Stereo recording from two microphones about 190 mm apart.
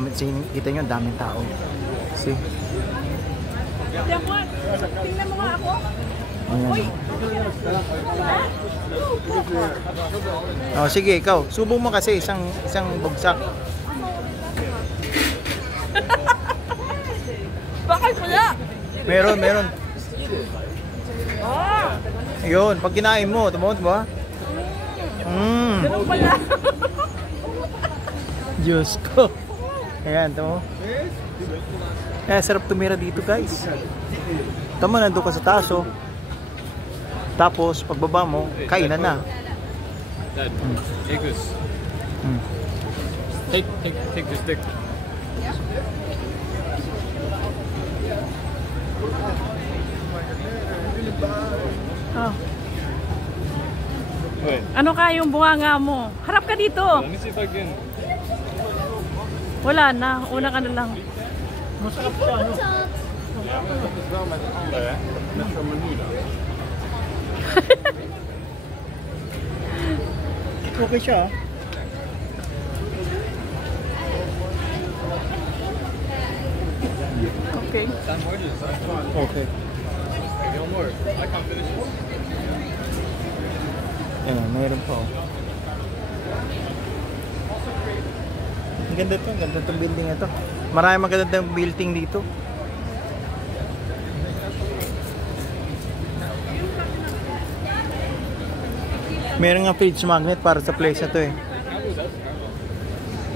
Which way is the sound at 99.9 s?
25° right (ahead or behind).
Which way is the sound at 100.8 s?
Centre (ahead or behind).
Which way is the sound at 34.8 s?
15° right (ahead or behind).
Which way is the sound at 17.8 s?
Centre (ahead or behind).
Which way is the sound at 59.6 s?
5° left (ahead or behind).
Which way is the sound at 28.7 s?
25° right (ahead or behind).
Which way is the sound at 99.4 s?
40° right (ahead or behind).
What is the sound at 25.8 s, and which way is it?
Speech, 10° left (ahead or behind).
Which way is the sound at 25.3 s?
5° right (ahead or behind).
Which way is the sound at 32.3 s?
10° right (ahead or behind).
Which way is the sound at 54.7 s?
5° left (ahead or behind).